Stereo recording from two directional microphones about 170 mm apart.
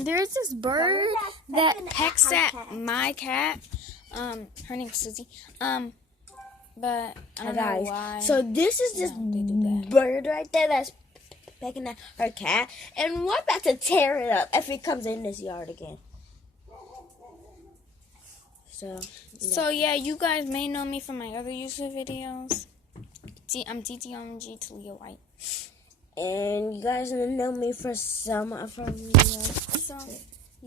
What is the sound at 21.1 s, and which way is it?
A woman's voice, 15° left (ahead or behind).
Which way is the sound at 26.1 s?
15° left (ahead or behind).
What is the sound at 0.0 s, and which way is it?
Speech, 15° right (ahead or behind).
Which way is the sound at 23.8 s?
45° left (ahead or behind).